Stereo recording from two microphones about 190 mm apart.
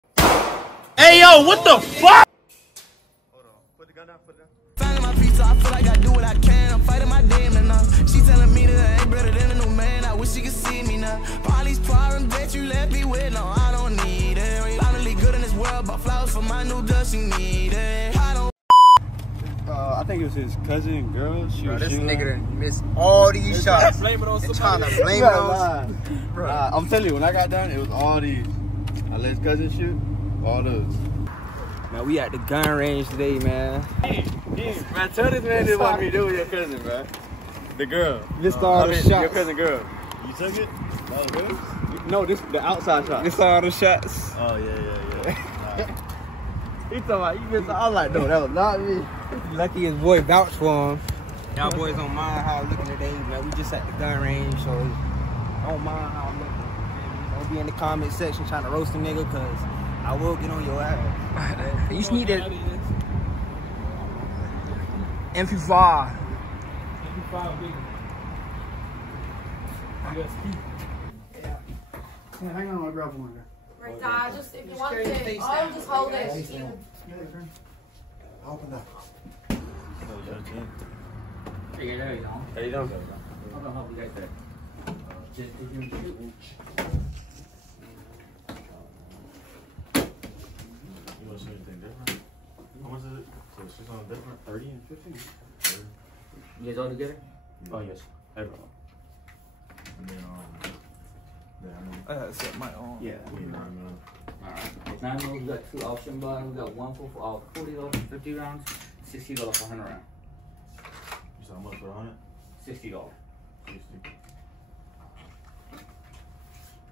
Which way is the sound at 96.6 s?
5° right (ahead or behind).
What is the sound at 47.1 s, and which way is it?
Speech, 5° right (ahead or behind).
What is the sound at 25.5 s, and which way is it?
Speech, 5° right (ahead or behind).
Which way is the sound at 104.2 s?
5° right (ahead or behind).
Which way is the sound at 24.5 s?
20° left (ahead or behind).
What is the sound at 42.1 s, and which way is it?
Speech, 30° right (ahead or behind).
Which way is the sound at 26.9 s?
50° left (ahead or behind).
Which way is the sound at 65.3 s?
15° right (ahead or behind).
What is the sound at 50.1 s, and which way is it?
Speech, 35° right (ahead or behind).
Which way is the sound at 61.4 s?
5° right (ahead or behind).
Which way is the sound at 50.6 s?
Centre (ahead or behind).